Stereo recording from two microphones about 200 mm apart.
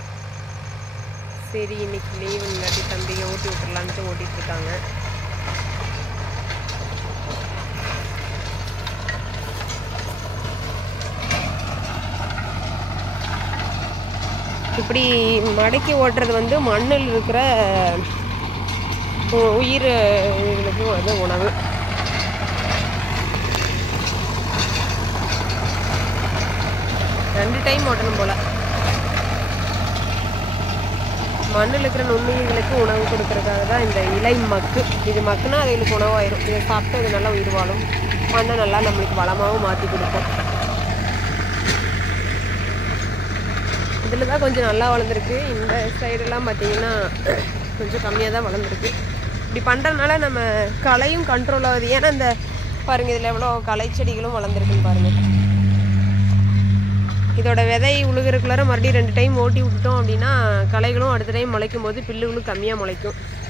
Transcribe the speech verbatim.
சரி இன்னைக்கு லீவுங்காட்டி தம்பியை ஓட்டி விட்டுறலான்ட்டு ஓட்டிகிட்டு இருக்காங்க. இப்படி மடக்கி ஓட்டுறது வந்து மண்ணில் இருக்கிற உயிர்களுக்கும் அது உணவு. ரெண்டு டைம் ஓட்டணும் போல். மண்ணில் இருக்கிற நுண்ணுயிர்களுக்கு உணவு கொடுக்கறதுக்காக தான் இந்த இலை மக்கு. இது மக்குனா அதுகளுக்கு உணவாயிரும். இதை சாப்பிட்டு அது நல்லா உயிர் வாழும். மண்ணை நல்லா நம்மளுக்கு வளமாகவும் மாற்றி கொடுக்கும். இதில் தான் கொஞ்சம் நல்லா வளர்ந்துருக்கு. இந்த சைடெல்லாம் பார்த்திங்கன்னா கொஞ்சம் கம்மியாக தான் வளர்ந்துருக்கு. இப்படி பண்ணுறதுனால நம்ம களையும் கண்ட்ரோல் ஆகுது. ஏன்னா இந்த பாருங்கள் இதில் எவ்வளோ களை செடிகளும் வளர்ந்துருக்குன்னு பாருங்கள். இதோட விதை உழுகிறக்குள்ளார மறுபடியும் ரெண்டு டைம் ஓட்டி விட்டுட்டோம் அப்படின்னா களைகளும் அடுத்த டைம் முளைக்கும் போது பில்லுகளும் கம்மியாக முளைக்கும்.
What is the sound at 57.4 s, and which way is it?
Speech, centre (ahead or behind).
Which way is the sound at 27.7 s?
Centre (ahead or behind).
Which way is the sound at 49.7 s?
Centre (ahead or behind).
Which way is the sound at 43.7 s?
65° left (ahead or behind).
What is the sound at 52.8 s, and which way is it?
Speech, 5° right (ahead or behind).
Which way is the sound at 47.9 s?
55° left (ahead or behind).